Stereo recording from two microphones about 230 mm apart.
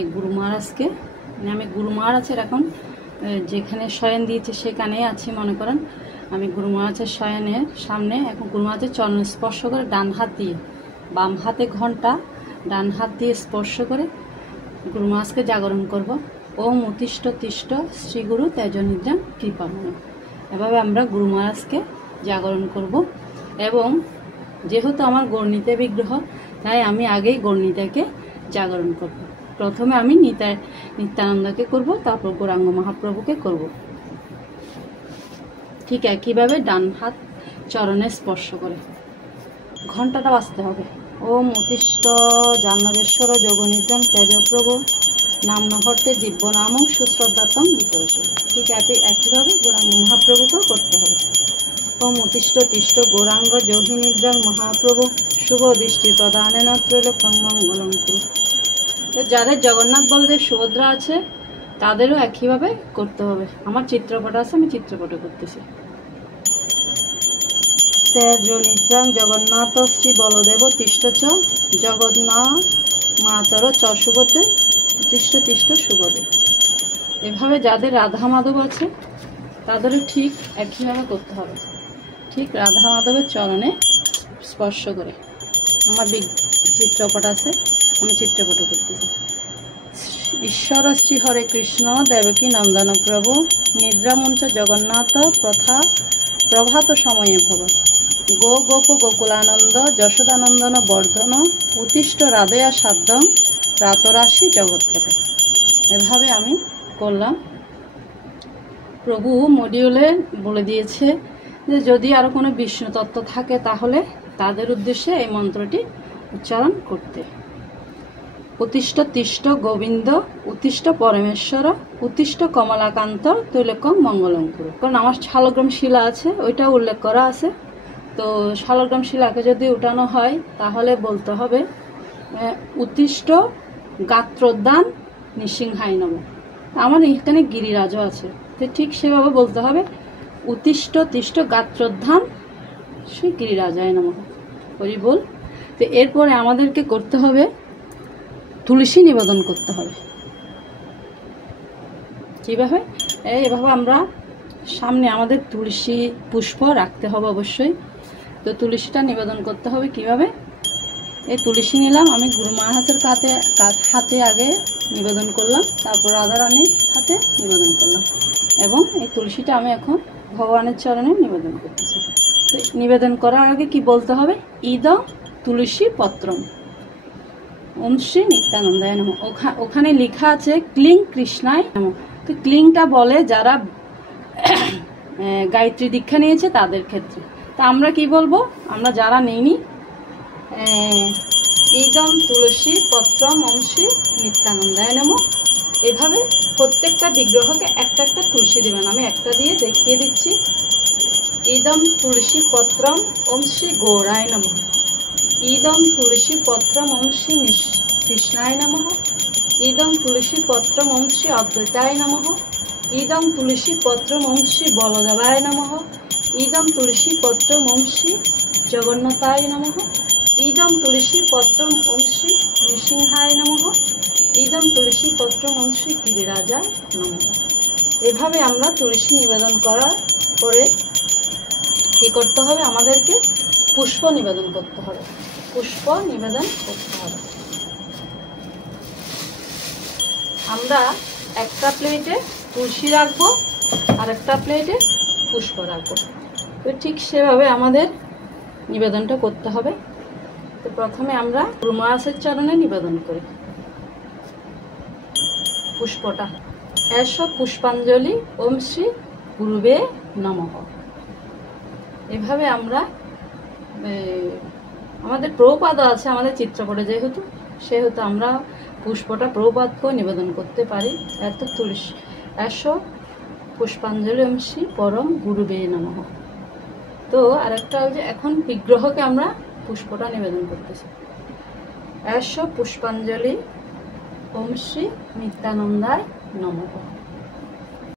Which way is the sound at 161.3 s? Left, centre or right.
Right.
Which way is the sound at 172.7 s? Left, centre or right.
Right.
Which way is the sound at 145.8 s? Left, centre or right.
Right.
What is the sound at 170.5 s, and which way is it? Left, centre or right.
Speech, right.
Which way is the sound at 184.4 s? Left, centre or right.
Right.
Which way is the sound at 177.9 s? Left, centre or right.
Right.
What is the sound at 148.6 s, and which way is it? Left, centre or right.
Speech, centre.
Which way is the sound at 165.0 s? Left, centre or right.
Right.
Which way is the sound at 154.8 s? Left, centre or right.
Right.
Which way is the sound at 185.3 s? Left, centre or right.
Right.